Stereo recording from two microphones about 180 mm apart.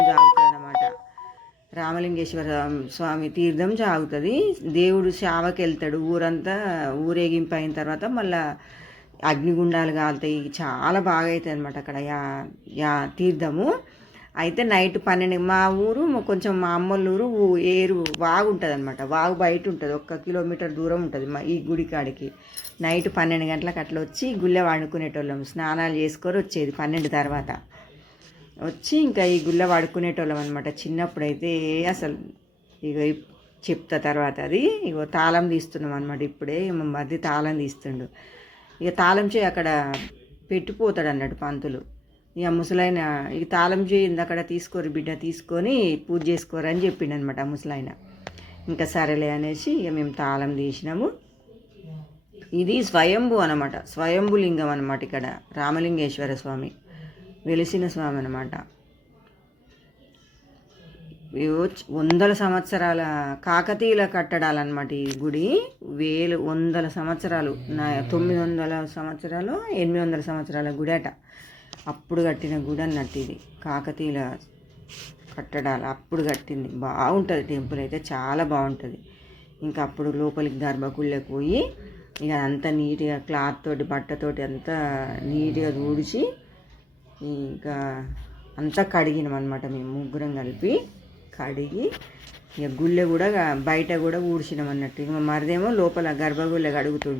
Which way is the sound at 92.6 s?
5° left (ahead or behind).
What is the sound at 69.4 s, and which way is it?
A woman's voice, 10° left (ahead or behind).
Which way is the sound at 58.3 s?
5° left (ahead or behind).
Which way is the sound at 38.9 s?
5° left (ahead or behind).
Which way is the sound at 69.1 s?
20° left (ahead or behind).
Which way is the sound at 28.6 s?
10° left (ahead or behind).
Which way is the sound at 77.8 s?
5° left (ahead or behind).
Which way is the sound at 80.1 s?
5° left (ahead or behind).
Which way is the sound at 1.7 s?
5° left (ahead or behind).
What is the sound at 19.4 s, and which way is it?
A woman's voice, 15° left (ahead or behind).